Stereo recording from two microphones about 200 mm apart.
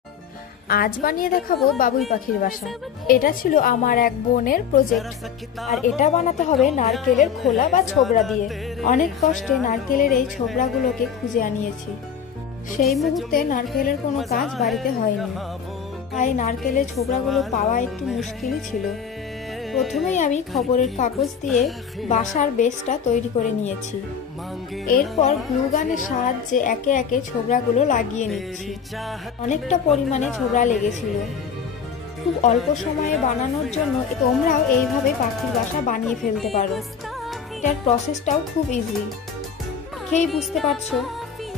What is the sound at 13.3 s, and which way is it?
A woman's voice, 45° left (ahead or behind).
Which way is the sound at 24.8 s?
40° left (ahead or behind).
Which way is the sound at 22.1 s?
40° left (ahead or behind).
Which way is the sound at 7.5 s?
40° left (ahead or behind).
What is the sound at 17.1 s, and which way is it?
A woman's voice, centre (ahead or behind).